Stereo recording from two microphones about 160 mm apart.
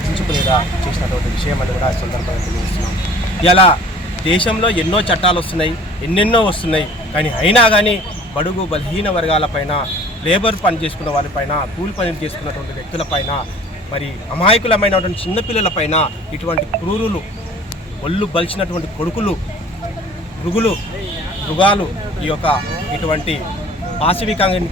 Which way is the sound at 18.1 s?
35° left (ahead or behind).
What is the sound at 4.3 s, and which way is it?
Speech, 30° left (ahead or behind).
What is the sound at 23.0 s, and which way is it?
Speech, 35° left (ahead or behind).